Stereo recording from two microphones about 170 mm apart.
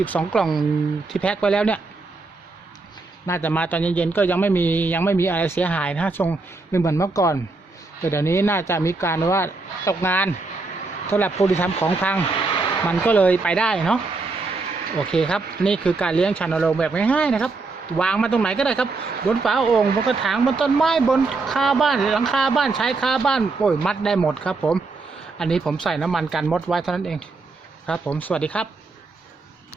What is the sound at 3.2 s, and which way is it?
A man's voice, 15° left (ahead or behind).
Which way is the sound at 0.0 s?
10° left (ahead or behind).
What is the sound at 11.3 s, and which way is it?
Speech, 40° left (ahead or behind).